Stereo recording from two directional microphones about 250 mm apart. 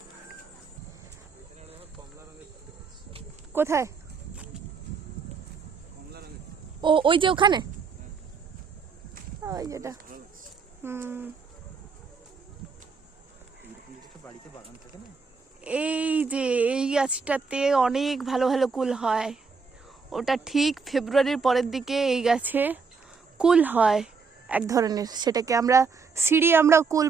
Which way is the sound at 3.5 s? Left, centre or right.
Centre.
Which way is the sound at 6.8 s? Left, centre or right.
Centre.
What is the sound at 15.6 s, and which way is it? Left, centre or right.
A woman's voice, centre.